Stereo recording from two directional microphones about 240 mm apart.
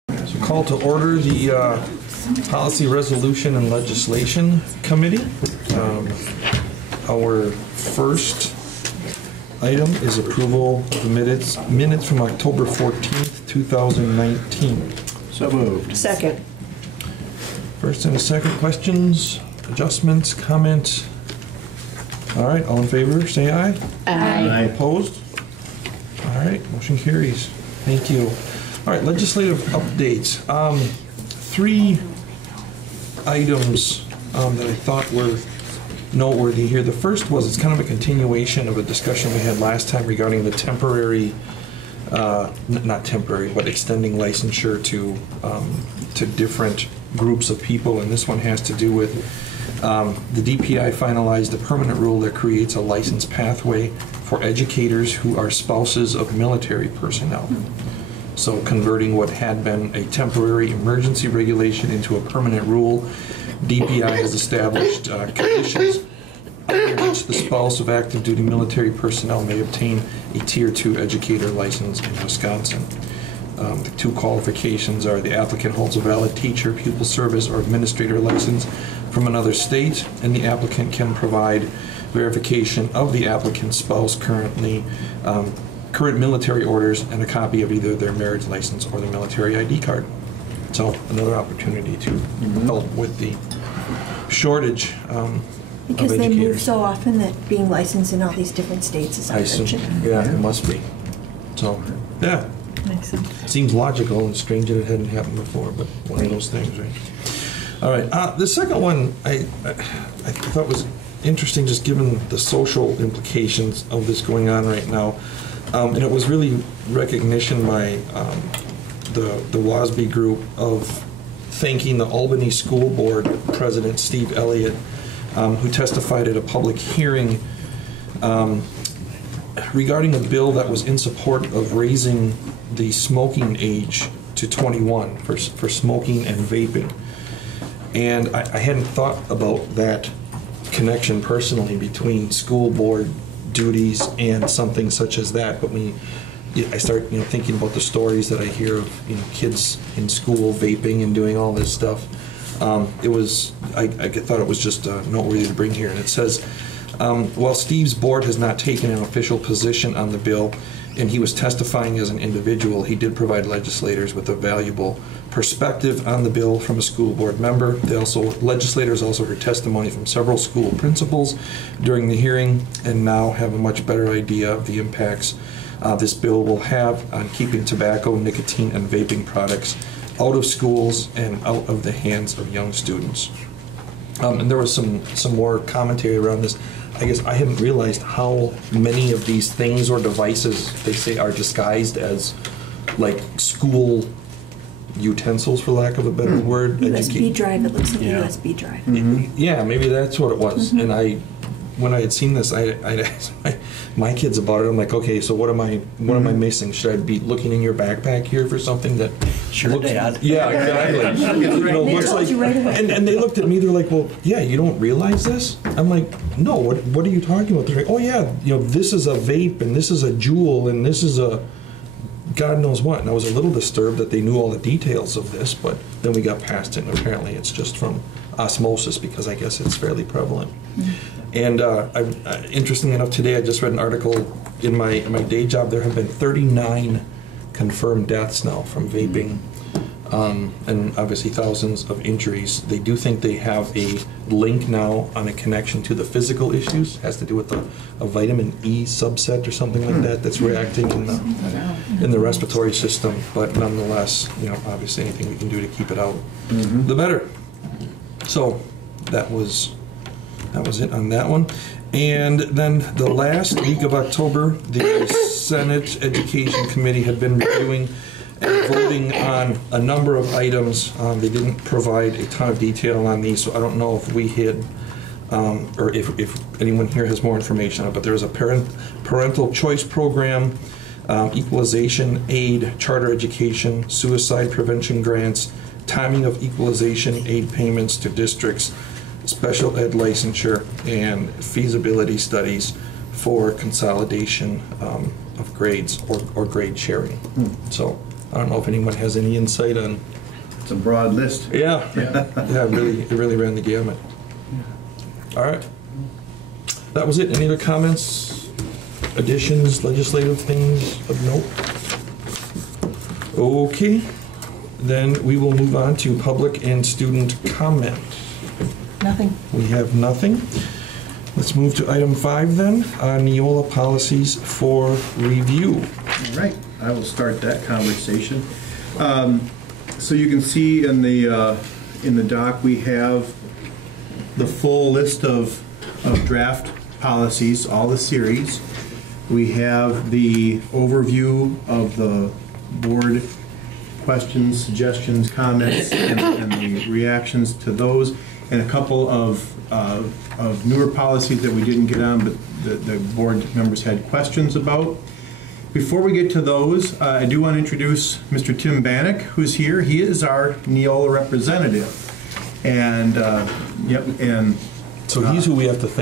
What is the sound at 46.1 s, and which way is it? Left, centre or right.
Speech, left.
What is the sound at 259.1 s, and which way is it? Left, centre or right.
Speech, left.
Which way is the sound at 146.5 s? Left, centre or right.
Left.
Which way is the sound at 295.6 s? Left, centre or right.
Left.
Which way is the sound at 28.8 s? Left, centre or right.
Left.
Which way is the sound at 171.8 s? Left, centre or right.
Left.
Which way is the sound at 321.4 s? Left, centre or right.
Left.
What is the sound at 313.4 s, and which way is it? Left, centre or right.
Speech, left.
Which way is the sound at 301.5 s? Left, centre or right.
Left.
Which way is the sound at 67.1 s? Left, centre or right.
Left.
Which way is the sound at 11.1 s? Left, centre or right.
Left.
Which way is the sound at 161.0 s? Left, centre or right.
Left.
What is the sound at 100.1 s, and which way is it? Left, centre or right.
Speech, left.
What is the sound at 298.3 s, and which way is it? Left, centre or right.
Speech, left.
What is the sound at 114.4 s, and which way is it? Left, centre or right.
Speech, left.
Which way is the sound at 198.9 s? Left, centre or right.
Left.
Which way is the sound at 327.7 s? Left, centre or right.
Left.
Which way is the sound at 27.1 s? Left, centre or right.
Left.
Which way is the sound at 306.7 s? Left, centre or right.
Left.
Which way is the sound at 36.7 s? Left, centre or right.
Left.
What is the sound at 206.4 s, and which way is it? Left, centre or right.
Speech, left.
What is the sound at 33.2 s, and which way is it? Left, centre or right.
Speech, left.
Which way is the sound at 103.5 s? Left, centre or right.
Left.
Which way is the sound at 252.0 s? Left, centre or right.
Left.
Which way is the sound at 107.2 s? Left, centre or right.
Left.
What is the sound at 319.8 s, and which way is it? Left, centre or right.
Speech, left.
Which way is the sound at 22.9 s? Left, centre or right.
Left.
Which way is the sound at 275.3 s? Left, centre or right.
Left.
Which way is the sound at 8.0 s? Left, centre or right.
Left.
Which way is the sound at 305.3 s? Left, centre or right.
Left.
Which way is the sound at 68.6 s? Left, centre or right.
Left.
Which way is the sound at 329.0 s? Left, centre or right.
Left.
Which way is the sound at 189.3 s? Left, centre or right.
Left.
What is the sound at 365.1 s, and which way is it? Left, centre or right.
Speech, left.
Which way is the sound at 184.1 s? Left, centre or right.
Left.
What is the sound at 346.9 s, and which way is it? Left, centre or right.
Speech, left.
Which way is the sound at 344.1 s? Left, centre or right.
Left.